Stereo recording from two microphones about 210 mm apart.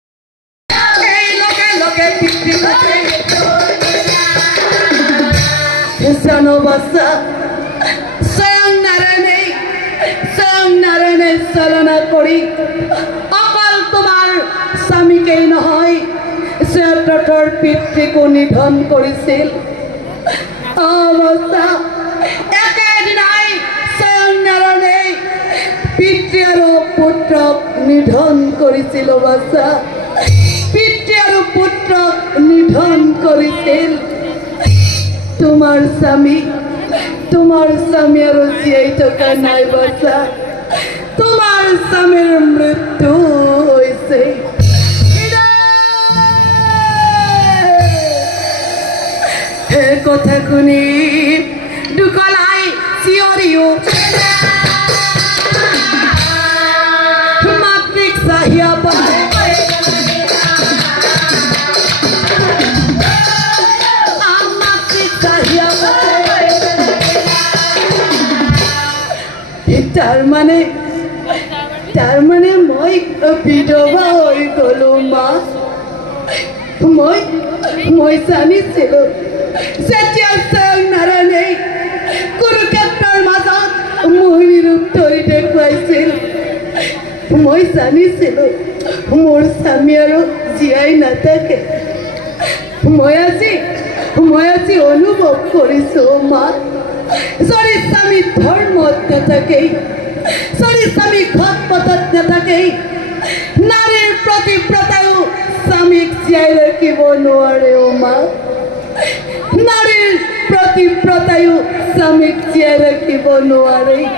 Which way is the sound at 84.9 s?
40° left (ahead or behind).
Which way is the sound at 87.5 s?
40° left (ahead or behind).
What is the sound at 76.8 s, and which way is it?
A woman's voice, 40° left (ahead or behind).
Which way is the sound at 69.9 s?
40° left (ahead or behind).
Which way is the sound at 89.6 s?
40° left (ahead or behind).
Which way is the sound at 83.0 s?
40° left (ahead or behind).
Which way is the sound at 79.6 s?
40° left (ahead or behind).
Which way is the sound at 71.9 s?
35° left (ahead or behind).